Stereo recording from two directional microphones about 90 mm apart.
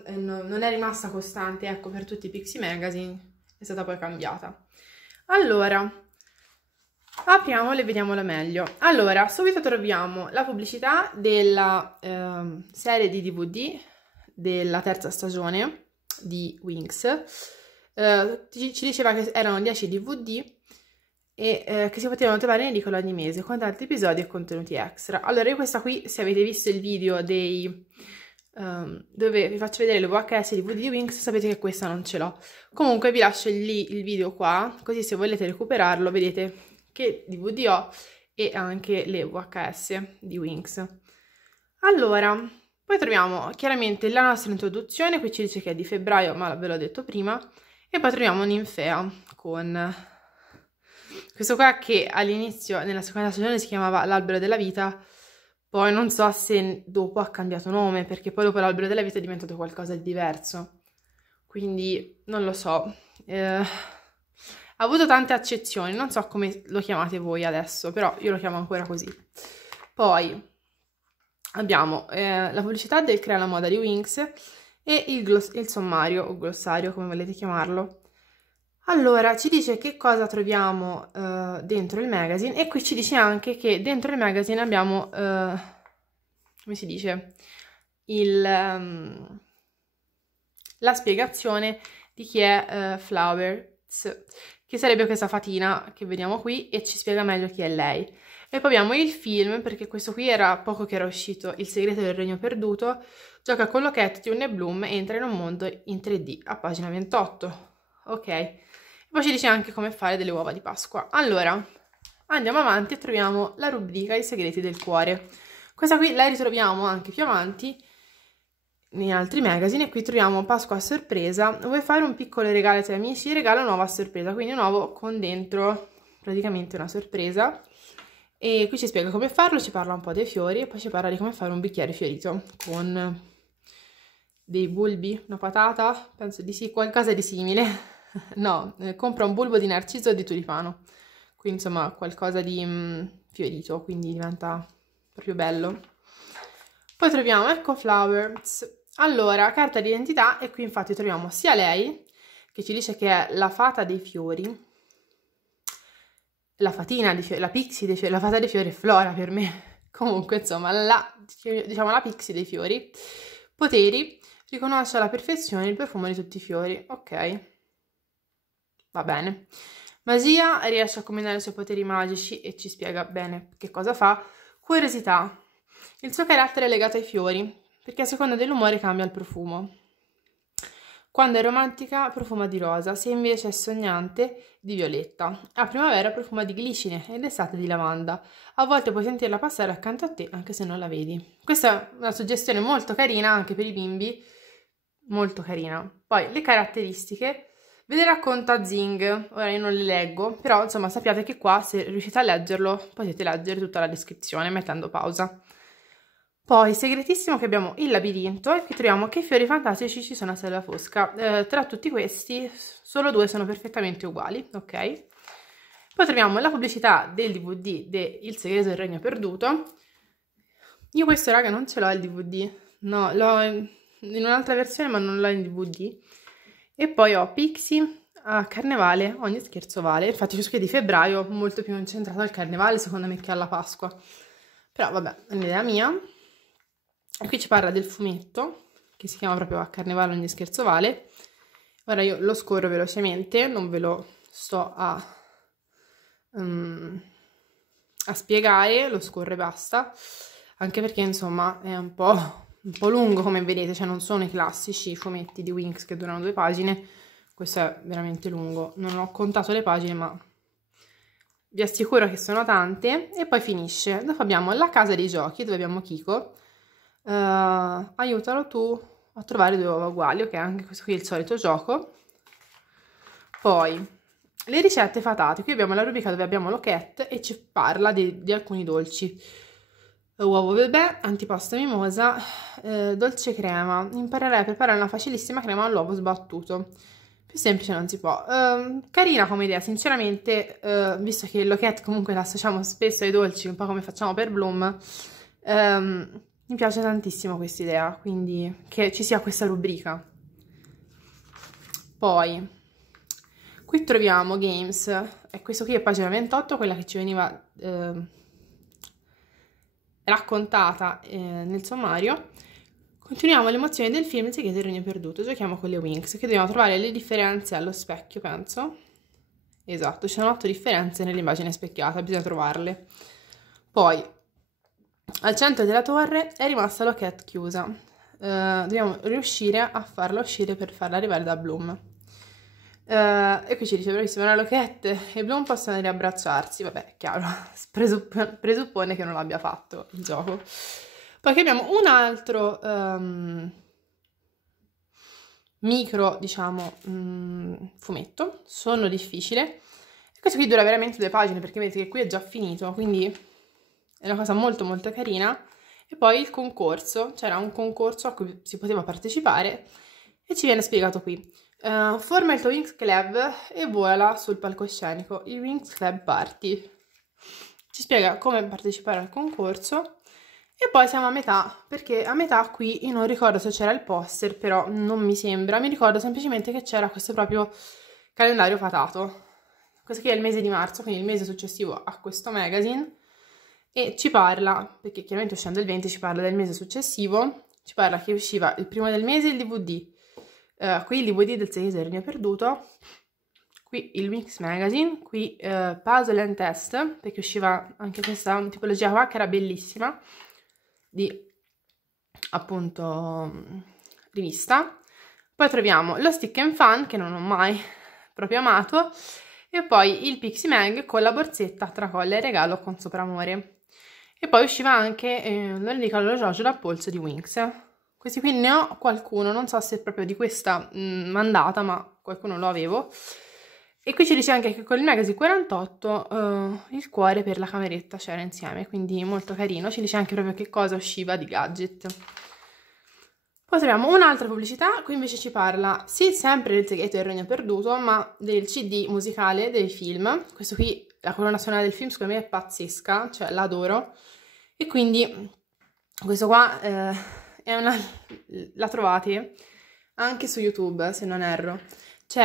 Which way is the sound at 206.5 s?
35° right (ahead or behind).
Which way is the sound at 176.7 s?
65° right (ahead or behind).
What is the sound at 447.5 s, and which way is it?
Speech, 40° right (ahead or behind).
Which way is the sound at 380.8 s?
45° right (ahead or behind).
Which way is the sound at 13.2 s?
20° right (ahead or behind).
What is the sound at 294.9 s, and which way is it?
Speech, 45° right (ahead or behind).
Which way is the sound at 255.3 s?
30° right (ahead or behind).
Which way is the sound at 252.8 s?
35° right (ahead or behind).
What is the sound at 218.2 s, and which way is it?
Speech, 5° right (ahead or behind).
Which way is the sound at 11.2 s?
45° right (ahead or behind).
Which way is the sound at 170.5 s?
20° right (ahead or behind).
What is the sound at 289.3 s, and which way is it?
Speech, 15° right (ahead or behind).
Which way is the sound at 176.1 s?
35° right (ahead or behind).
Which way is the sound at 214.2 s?
10° right (ahead or behind).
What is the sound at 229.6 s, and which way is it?
Speech, 55° right (ahead or behind).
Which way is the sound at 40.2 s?
15° right (ahead or behind).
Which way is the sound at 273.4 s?
30° right (ahead or behind).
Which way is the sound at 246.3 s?
40° right (ahead or behind).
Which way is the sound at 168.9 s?
40° right (ahead or behind).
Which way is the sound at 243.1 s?
70° right (ahead or behind).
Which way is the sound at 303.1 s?
45° right (ahead or behind).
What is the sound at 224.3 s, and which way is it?
Speech, 35° right (ahead or behind).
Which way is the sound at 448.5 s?
20° right (ahead or behind).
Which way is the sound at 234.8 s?
55° right (ahead or behind).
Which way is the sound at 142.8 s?
45° right (ahead or behind).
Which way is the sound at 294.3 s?
25° right (ahead or behind).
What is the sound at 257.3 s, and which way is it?
Speech, 90° right.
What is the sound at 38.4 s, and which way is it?
Speech, 10° right (ahead or behind).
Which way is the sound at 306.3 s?
65° right (ahead or behind).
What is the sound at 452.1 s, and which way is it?
A woman's voice, 55° right (ahead or behind).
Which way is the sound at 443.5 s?
70° right (ahead or behind).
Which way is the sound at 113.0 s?
30° right (ahead or behind).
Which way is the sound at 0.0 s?
35° right (ahead or behind).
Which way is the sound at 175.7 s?
25° right (ahead or behind).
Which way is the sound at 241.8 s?
50° right (ahead or behind).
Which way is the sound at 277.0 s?
55° right (ahead or behind).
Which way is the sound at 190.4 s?
90° right.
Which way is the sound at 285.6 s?
50° right (ahead or behind).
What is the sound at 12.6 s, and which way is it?
A woman's voice, 40° right (ahead or behind).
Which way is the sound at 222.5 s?
80° right.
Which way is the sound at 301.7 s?
45° right (ahead or behind).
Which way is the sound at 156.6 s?
35° right (ahead or behind).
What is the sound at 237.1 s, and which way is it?
Speech, 90° right.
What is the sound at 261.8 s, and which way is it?
Speech, 20° right (ahead or behind).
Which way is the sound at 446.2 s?
30° right (ahead or behind).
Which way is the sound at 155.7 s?
45° right (ahead or behind).